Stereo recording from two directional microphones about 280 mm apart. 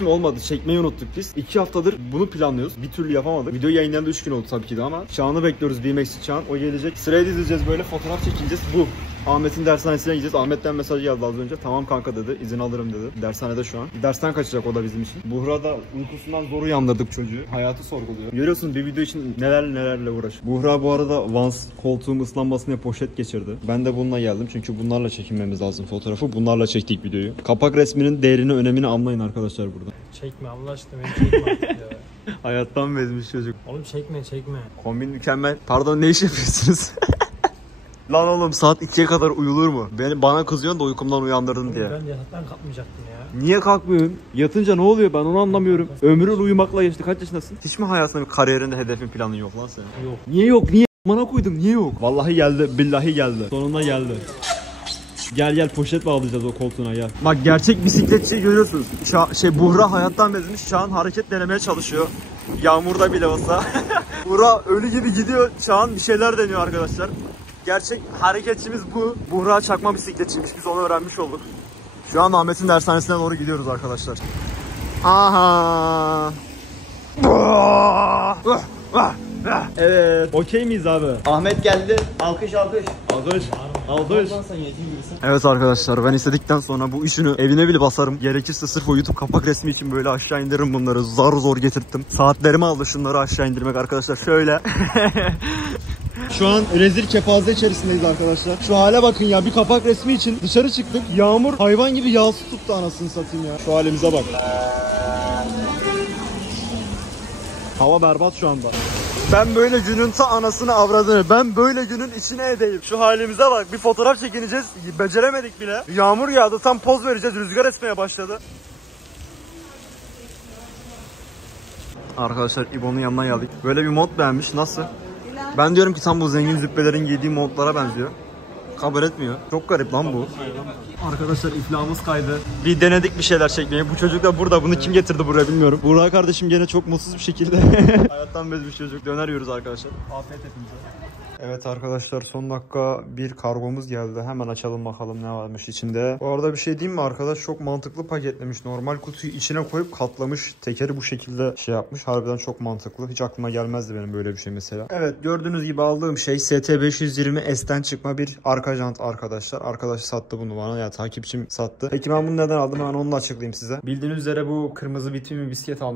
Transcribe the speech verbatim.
olmadı. Çekmeyi unuttuk biz. iki haftadır bunu planlıyoruz. Bir türlü yapamadık. Video yayınlandı üç gün oldu tabii ki de ama Çağan'ı bekliyoruz. B M X'li Çağan. O gelecek. Sıraya dizeceğiz böyle. Fotoğraf çekeceğiz. Bu. Ahmet'in dershanesine gideceğiz. Ahmet'ten mesaj geldi az önce. Tamam kanka dedi. İzin alırım dedi. Dershanede şu an. Dersten kaçacak o da bizim için. Buğra da uykusundan zor uyandırdık çocuğu. Hayatı sorguluyor. Görüyorsunuz bir video için neler nelerle uğraşıyor. Buğra bu arada Vans koltuğum ıslanmasın diye poşet geçirdi. Ben de bununla geldim. Çünkü bunlarla çekinmemiz lazım fotoğrafı. Bunlarla çektik videoyu. Kapak resminin değerini, önemini anlayın arkadaşlar burada. Çekme Allah aşkına beni çekme artık ya. Hayattan bezmiş çocuk. Oğlum çekme çekme. Kombin mükemmel. Pardon ne iş yapıyorsunuz? Lan oğlum saat ikiye kadar uyulur mu? Beni bana kızıyorsun da uykumdan uyandırdın oğlum diye. Ben yataktan kalkmayacaktım ya. Niye kalkmıyorsun? Yatınca ne oluyor ben onu anlamıyorum. Ömrün uyumakla geçti. Kaç yaşındasın? Hiç mi hayatında bir kariyerinde hedefin planın yok lan senin? Yok. Niye yok? Niye? Bana koydum niye yok? Vallahi geldi. Billahi geldi. Sonunda geldi. Gel gel poşet bağlayacağız o koltuğuna gel. Bak gerçek bisikletçiyi görüyorsunuz. Ça şey Buğra hayattan bezmiş. Çağan hareket denemeye çalışıyor. Yağmurda bile olsa. Buğra ölü gibi gidiyor. Çağan bir şeyler deniyor arkadaşlar. Gerçek hareketçimiz bu. Buğra çakma bisikletçiymiş. Biz onu öğrenmiş olduk. Şu an Ahmet'in dershanesine doğru gidiyoruz arkadaşlar. Aha. Evet. Okey miyiz abi? Ahmet geldi. Alkış alkış. Alkış. Alkış. Evet arkadaşlar ben istedikten sonra bu işini evine bile basarım. Gerekirse sırf o YouTube kapak resmi için böyle aşağı indiririm bunları. Zar zor getirttim. Saatlerimi aldı şunları aşağı indirmek arkadaşlar. Şöyle. Şu an rezil kepaze içerisindeyiz arkadaşlar. Şu hale bakın ya, bir kapak resmi için dışarı çıktık. Yağmur hayvan gibi yağsı tuttu anasını satayım ya. Şu halimize bak. Hava berbat şu anda. Ben böyle günün ta anasını avradını, ben böyle günün içine edeyim. Şu halimize bak, bir fotoğraf çekineceğiz, beceremedik bile. Yağmur yağdı, tam poz vereceğiz, rüzgar esmeye başladı. Arkadaşlar İbo'nun yanına geldik. Böyle bir mod beğenmiş, nasıl? Ben diyorum ki tam bu zengin züppelerin giydiği montlara benziyor. Kabul etmiyor. Çok garip lan bu. Arkadaşlar iflahımız kaydı. Bir denedik bir şeyler çekmeyi. Bu çocuk da burada. Bunu kim getirdi buraya bilmiyorum. Burak kardeşim gene çok mutsuz bir şekilde. Hayattan bezmiş çocuk. Döner yiyoruz arkadaşlar. Afiyet hepinize. Evet arkadaşlar son dakika bir kargomuz geldi. Hemen açalım bakalım ne varmış içinde. Bu arada bir şey diyeyim mi arkadaş? Çok mantıklı paketlemiş. Normal kutuyu içine koyup katlamış. Tekeri bu şekilde şey yapmış. Harbiden çok mantıklı. Hiç aklıma gelmezdi benim böyle bir şey mesela. Evet gördüğünüz gibi aldığım şey S T beş yüz yirmi S'ten çıkma bir arka jant arkadaşlar. Arkadaş sattı bunu bana. Ya takipçim sattı. Peki ben bunu neden aldım? Ben onu da açıklayayım size. Bildiğiniz üzere bu kırmızı bitimi bisiklet aldım.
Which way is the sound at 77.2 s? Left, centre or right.
Centre.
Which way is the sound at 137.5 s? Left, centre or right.
Right.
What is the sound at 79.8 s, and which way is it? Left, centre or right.
Speech, centre.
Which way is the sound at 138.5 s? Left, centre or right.
Centre.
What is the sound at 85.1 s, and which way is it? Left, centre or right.
Speech, centre.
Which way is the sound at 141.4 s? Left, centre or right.
Centre.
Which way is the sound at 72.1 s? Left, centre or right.
Centre.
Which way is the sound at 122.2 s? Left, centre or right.
Centre.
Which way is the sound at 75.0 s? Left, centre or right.
Centre.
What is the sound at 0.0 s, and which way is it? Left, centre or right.
Speech, centre.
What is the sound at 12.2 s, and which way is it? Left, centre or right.
Speech, centre.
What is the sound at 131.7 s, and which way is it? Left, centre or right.
A man's voice, centre.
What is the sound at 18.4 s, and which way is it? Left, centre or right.
A man's voice, centre.